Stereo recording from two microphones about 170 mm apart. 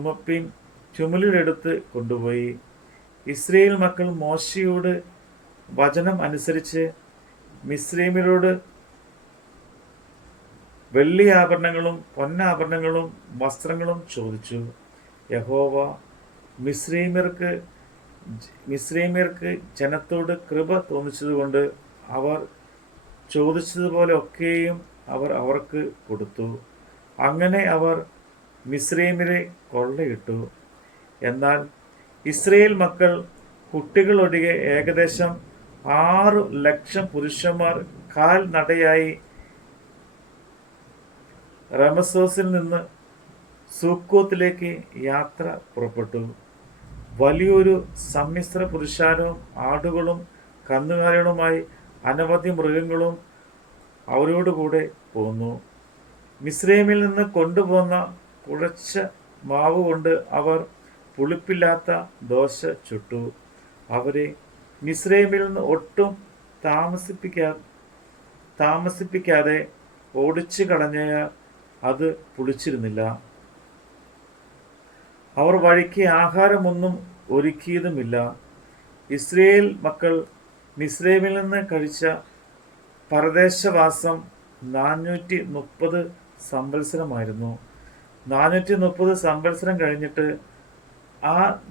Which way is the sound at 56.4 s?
60° right (ahead or behind).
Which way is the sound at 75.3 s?
65° right (ahead or behind).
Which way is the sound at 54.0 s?
65° right (ahead or behind).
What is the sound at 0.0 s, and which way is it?
Speech, 60° right (ahead or behind).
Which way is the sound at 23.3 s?
60° right (ahead or behind).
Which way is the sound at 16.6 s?
60° right (ahead or behind).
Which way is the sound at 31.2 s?
60° right (ahead or behind).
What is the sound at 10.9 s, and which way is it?
Speech, 60° right (ahead or behind).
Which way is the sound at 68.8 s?
60° right (ahead or behind).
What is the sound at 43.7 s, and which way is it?
Speech, 60° right (ahead or behind).